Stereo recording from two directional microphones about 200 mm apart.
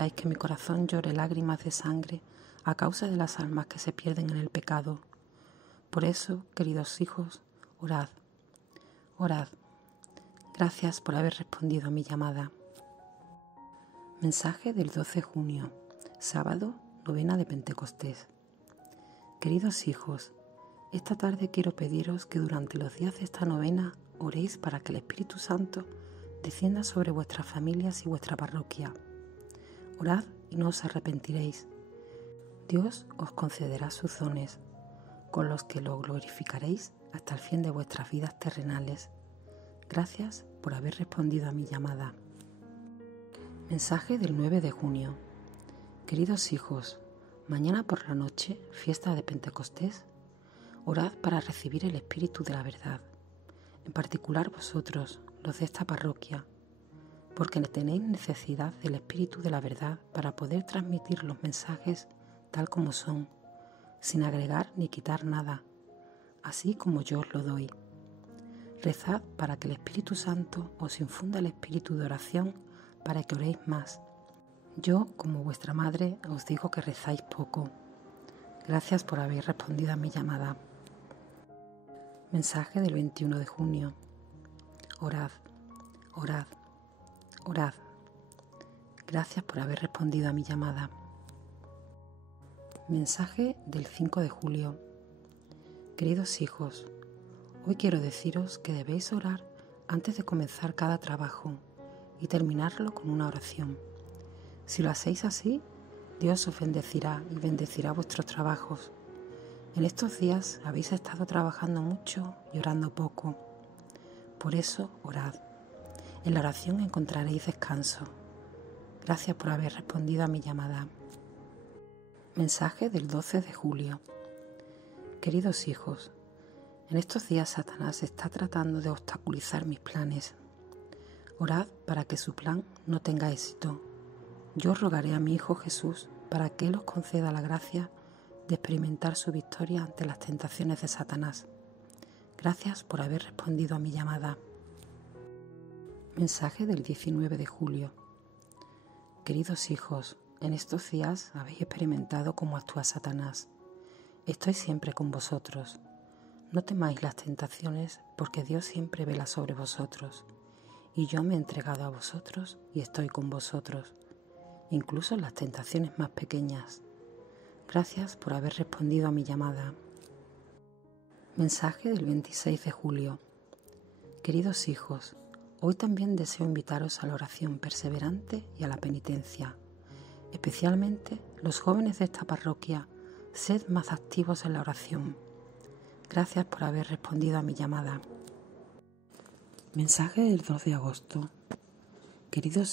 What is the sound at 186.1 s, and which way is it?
Speech, 15° right (ahead or behind).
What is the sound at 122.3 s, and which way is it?
A woman's voice, 15° right (ahead or behind).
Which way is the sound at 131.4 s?
15° right (ahead or behind).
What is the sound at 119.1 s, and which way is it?
A woman's voice, 15° right (ahead or behind).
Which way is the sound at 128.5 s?
15° right (ahead or behind).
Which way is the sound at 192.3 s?
15° right (ahead or behind).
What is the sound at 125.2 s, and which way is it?
A woman's voice, 15° right (ahead or behind).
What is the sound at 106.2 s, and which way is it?
Speech, 15° right (ahead or behind).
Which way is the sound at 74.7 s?
15° right (ahead or behind).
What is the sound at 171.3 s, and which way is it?
Speech, 15° right (ahead or behind).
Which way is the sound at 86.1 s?
15° right (ahead or behind).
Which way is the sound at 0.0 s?
15° right (ahead or behind).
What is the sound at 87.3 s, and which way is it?
Music, 15° right (ahead or behind).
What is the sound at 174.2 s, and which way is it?
Speech, 15° right (ahead or behind).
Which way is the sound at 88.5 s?
15° right (ahead or behind).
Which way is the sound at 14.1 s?
20° right (ahead or behind).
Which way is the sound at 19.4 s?
15° right (ahead or behind).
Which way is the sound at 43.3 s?
15° right (ahead or behind).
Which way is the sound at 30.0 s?
15° right (ahead or behind).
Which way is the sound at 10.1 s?
15° right (ahead or behind).